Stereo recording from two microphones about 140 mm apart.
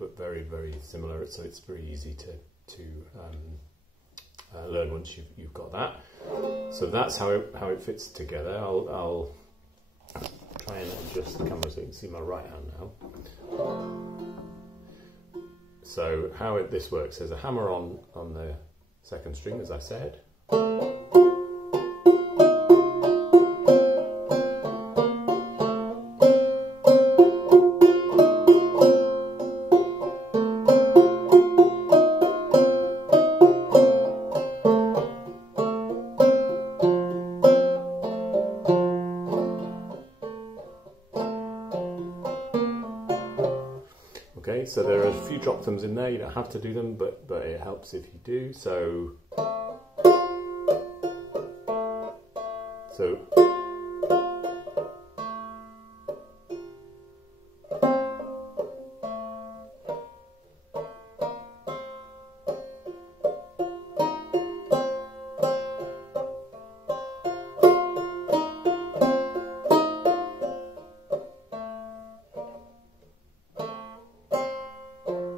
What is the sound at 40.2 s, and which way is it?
Banjo, 40° right (ahead or behind).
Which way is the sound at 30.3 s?
35° right (ahead or behind).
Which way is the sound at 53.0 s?
25° right (ahead or behind).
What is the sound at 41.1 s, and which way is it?
Music, 40° right (ahead or behind).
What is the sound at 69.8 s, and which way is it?
Music, 35° right (ahead or behind).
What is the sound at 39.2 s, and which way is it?
Music, 40° right (ahead or behind).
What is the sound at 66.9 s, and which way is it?
Banjo, 30° right (ahead or behind).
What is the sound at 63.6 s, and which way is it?
Banjo, 35° right (ahead or behind).